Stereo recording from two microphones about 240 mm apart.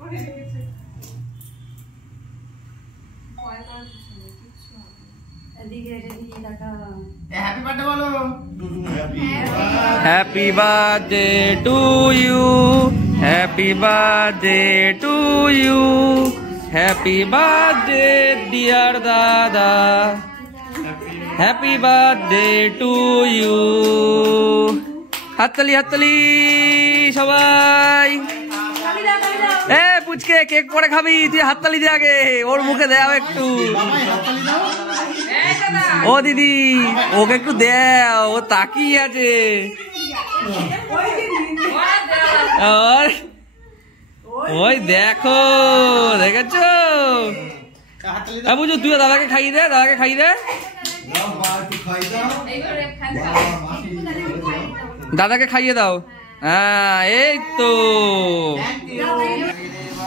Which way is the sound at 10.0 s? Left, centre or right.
Centre.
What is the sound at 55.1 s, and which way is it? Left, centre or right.
A man's voice, centre.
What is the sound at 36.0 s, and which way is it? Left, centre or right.
A man's voice, centre.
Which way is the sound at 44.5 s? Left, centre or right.
Left.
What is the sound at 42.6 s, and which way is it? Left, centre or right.
Speech, left.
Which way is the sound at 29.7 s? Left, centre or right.
Centre.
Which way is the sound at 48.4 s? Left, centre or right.
Left.